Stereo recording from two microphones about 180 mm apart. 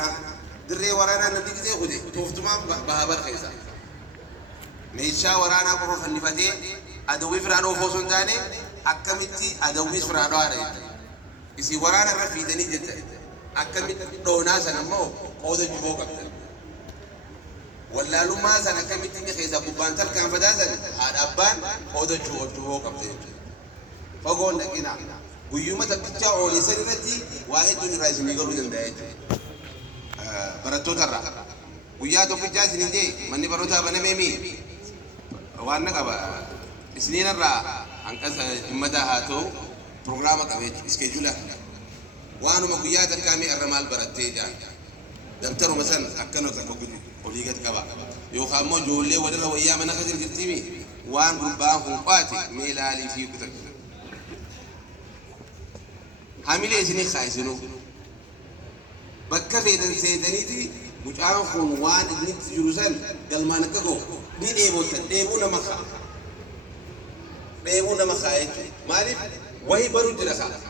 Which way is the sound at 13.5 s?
65° left (ahead or behind).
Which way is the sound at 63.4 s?
50° left (ahead or behind).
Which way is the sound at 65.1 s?
60° left (ahead or behind).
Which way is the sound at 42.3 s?
70° right (ahead or behind).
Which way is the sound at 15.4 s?
45° left (ahead or behind).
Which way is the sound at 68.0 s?
50° left (ahead or behind).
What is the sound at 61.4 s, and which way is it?
A man's voice, 45° left (ahead or behind).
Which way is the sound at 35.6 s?
10° right (ahead or behind).